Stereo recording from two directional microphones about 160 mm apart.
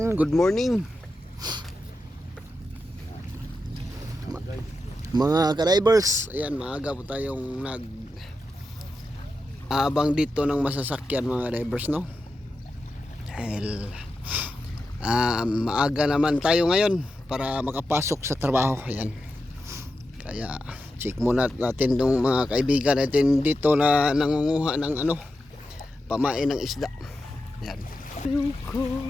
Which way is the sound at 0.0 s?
15° right (ahead or behind).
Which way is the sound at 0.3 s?
Centre (ahead or behind).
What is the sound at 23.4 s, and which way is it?
Speech, 15° right (ahead or behind).